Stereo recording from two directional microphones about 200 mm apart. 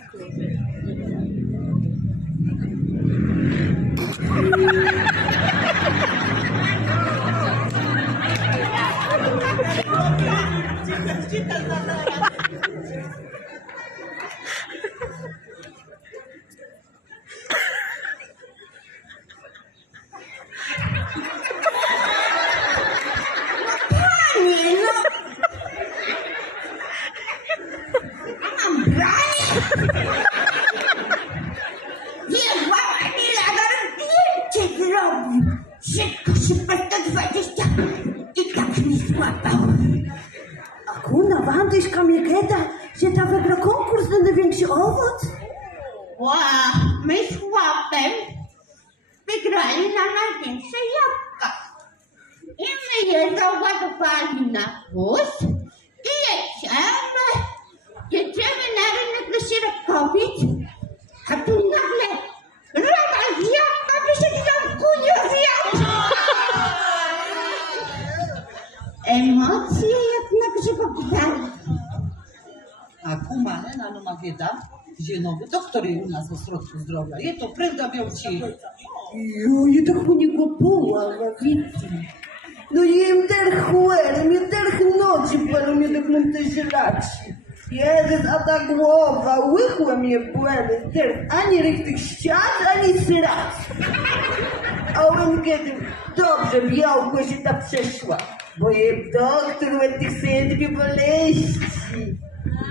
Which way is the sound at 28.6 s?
50° left (ahead or behind).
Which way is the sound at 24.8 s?
10° right (ahead or behind).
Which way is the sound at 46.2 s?
45° left (ahead or behind).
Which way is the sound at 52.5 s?
50° left (ahead or behind).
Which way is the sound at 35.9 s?
50° left (ahead or behind).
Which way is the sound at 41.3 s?
50° left (ahead or behind).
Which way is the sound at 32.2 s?
50° left (ahead or behind).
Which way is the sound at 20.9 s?
55° right (ahead or behind).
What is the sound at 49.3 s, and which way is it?
A woman's voice, 50° left (ahead or behind).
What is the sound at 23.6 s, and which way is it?
Music, 50° left (ahead or behind).